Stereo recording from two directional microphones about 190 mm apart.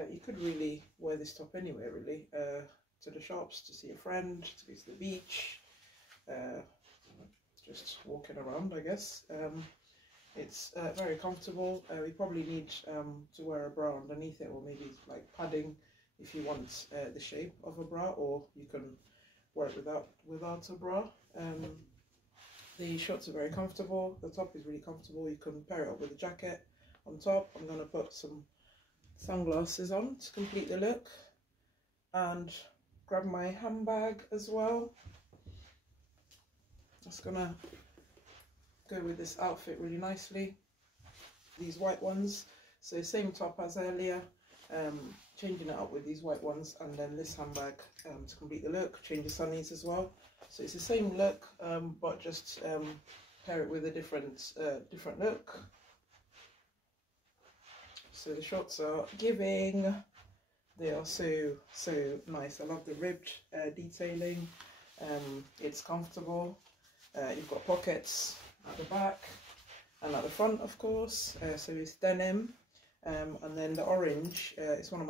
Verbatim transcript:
You could really wear this top anywhere, really, uh, to the shops, to see a friend, to go to the beach, uh, just walking around, I guess. Um, it's uh, very comfortable. Uh, we probably need um, to wear a bra underneath it, or maybe like padding if you want uh, the shape of a bra, or you can wear it without without a bra. Um, the shorts are very comfortable. The top is really comfortable. You can pair it up with a jacket on top. I'm going to put some sunglasses on to complete the look, and grab my handbag as well. That's gonna go with this outfit really nicely, these white ones. So same top as earlier, um, changing it up with these white ones, and then this handbag um, to complete the look. Change the sunnies as well, so it's the same look, um, but just um, pair it with a different uh, different look. So the shorts are giving. They are so, so nice. I love the ribbed uh, detailing. Um, it's comfortable. Uh, you've got pockets at the back and at the front, of course. Uh, so it's denim. Um, and then the orange uh, is one of my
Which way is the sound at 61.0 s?
15° left (ahead or behind).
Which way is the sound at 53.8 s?
20° left (ahead or behind).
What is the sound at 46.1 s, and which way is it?
Speech, 20° left (ahead or behind).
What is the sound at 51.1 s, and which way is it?
Speech, 15° left (ahead or behind).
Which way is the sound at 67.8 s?
20° left (ahead or behind).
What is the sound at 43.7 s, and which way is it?
Speech, 15° left (ahead or behind).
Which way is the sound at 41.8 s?
15° left (ahead or behind).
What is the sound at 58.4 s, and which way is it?
Speech, 20° left (ahead or behind).